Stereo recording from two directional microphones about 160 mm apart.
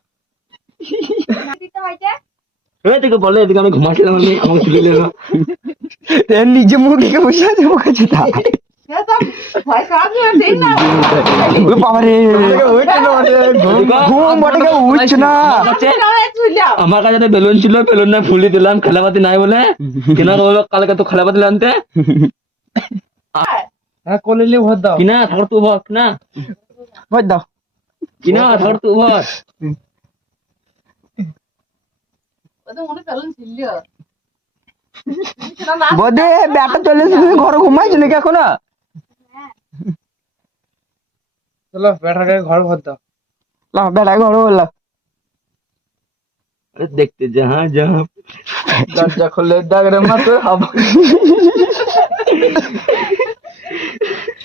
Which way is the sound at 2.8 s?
45° right (ahead or behind).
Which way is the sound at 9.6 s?
20° left (ahead or behind).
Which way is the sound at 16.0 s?
20° left (ahead or behind).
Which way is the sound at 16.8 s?
45° right (ahead or behind).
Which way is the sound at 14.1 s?
10° right (ahead or behind).